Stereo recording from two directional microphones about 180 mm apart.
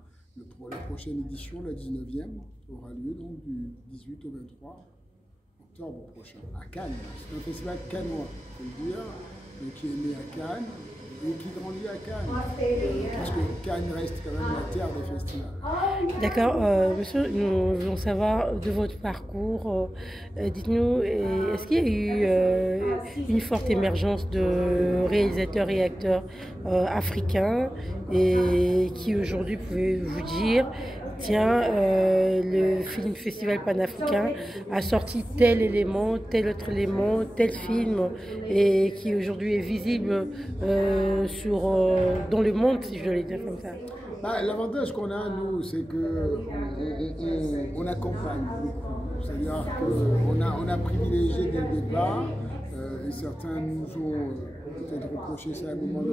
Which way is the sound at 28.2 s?
50° right (ahead or behind).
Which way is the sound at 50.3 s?
5° left (ahead or behind).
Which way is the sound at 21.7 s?
Centre (ahead or behind).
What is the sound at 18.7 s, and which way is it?
Speech, centre (ahead or behind).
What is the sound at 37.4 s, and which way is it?
Speech, 5° left (ahead or behind).